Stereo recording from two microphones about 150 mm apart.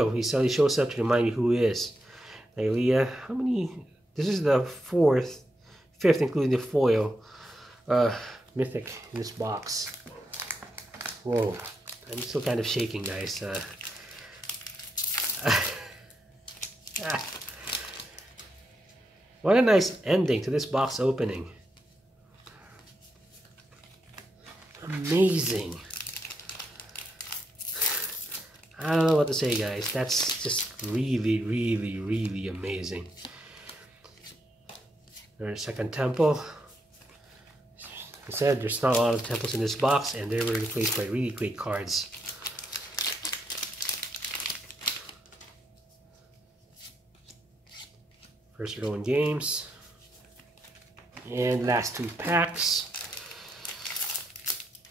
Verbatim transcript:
So he suddenly shows up to remind you who he is. Nylea, how many? This is the fourth, fifth, including the foil, uh, mythic in this box. Whoa, I'm still kind of shaking, guys. Uh, ah. What a nice ending to this box opening. Amazing. I don't know what to say, guys. That's just really, really, really amazing. There's second temple. Like I said, there's not a lot of temples in this box, and they were replaced by really great cards. First Rowan Games. And last two packs.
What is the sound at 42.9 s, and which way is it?
Crumpling, 25° left (ahead or behind).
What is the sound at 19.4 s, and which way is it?
A man's voice, 5° right (ahead or behind).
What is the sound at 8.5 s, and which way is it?
Speech, 15° right (ahead or behind).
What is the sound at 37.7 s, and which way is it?
Speech, 15° right (ahead or behind).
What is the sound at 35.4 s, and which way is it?
A man's voice, 5° right (ahead or behind).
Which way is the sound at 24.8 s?
15° right (ahead or behind).